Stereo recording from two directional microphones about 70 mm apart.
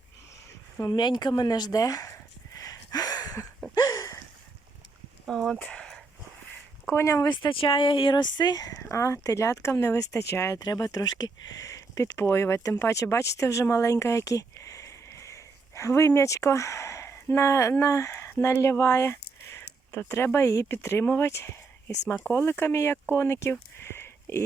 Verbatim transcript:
М'янька мене жде. От. Коням вистачає і роси, а теляткам не вистачає. Треба трошки підпоювати. Тим паче, бачите, вже маленька, які вим'ячко на, на, наливає. То треба її підтримувати і смаколиками, як коників.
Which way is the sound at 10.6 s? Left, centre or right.
Left.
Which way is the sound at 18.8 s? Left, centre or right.
Left.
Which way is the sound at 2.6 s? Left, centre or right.
Left.